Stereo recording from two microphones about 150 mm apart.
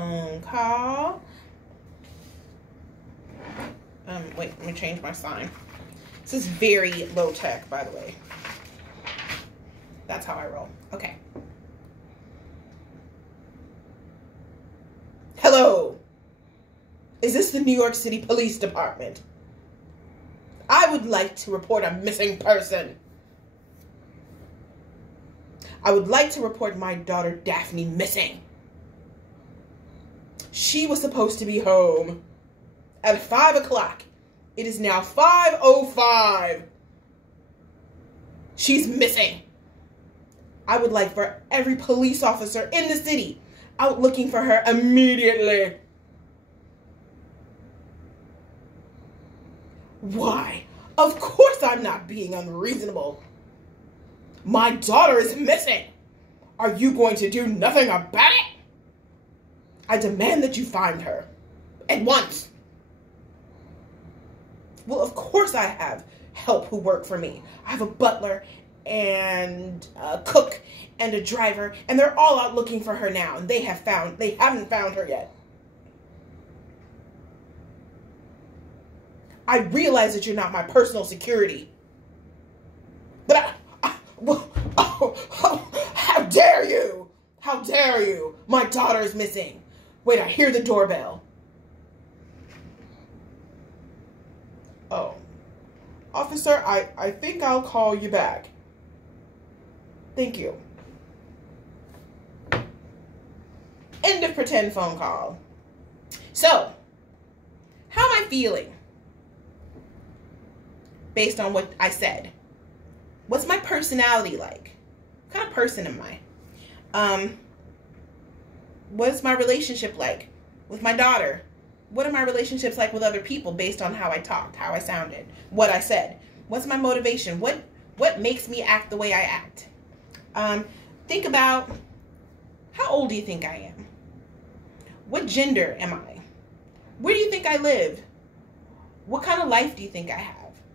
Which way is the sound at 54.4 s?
20° left (ahead or behind).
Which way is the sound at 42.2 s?
20° left (ahead or behind).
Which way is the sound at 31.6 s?
35° right (ahead or behind).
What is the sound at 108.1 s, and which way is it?
A woman's voice, 35° right (ahead or behind).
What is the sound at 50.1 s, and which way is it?
A woman's voice, 35° right (ahead or behind).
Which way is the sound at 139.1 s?
40° right (ahead or behind).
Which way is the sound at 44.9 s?
35° right (ahead or behind).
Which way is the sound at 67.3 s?
30° right (ahead or behind).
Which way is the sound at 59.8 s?
35° right (ahead or behind).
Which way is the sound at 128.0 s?
30° right (ahead or behind).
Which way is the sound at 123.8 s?
30° right (ahead or behind).